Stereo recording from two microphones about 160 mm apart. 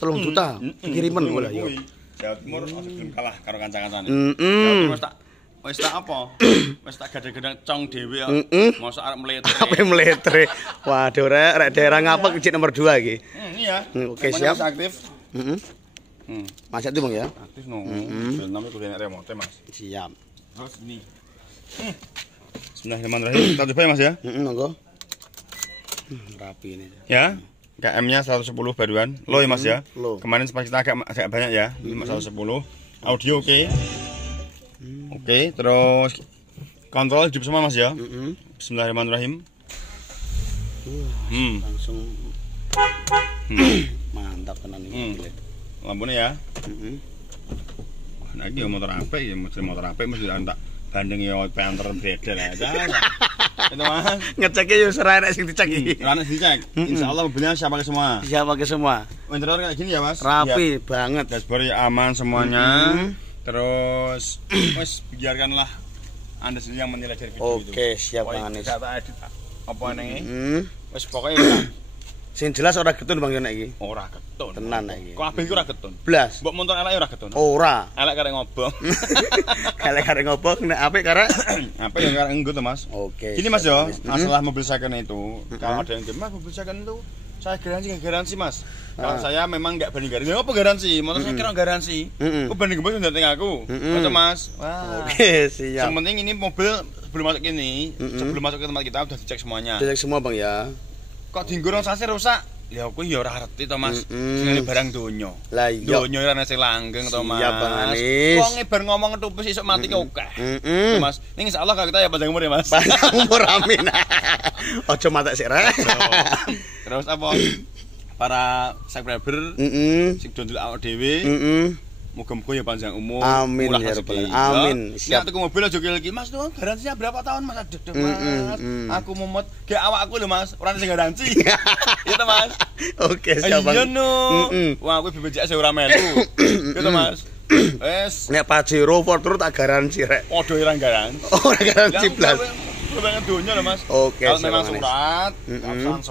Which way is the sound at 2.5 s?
90° left.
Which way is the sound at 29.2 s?
20° left (ahead or behind).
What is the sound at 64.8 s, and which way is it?
Speech, 90° left.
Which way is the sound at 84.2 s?
35° left (ahead or behind).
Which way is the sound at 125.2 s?
Centre (ahead or behind).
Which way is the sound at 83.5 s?
15° left (ahead or behind).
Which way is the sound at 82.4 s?
10° left (ahead or behind).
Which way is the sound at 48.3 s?
65° left (ahead or behind).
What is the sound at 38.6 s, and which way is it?
Speech, 40° left (ahead or behind).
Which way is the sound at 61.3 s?
55° left (ahead or behind).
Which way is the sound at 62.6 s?
35° left (ahead or behind).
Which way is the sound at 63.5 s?
80° left.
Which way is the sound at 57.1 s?
25° left (ahead or behind).